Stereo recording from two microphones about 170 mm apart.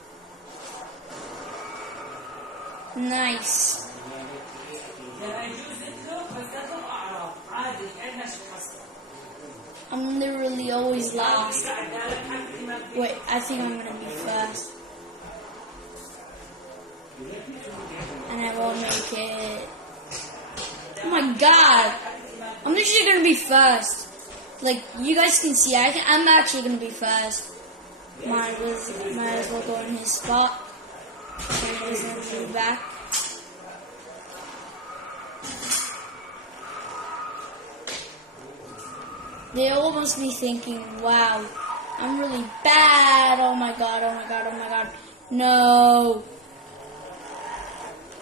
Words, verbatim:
نايس. I'm literally always last. Wait, I think I'm gonna be first. And I won't make it. Oh my god! I'm literally gonna be first. Like, you guys can see, I can, I'm actually gonna be first. Might as, might as well go in his spot. And he's gonna be back. They all must be thinking, wow, I'm really bad. Oh my god, oh my god, oh my god. No.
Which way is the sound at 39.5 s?
40° right (ahead or behind).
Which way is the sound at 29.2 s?
45° right (ahead or behind).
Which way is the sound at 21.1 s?
40° right (ahead or behind).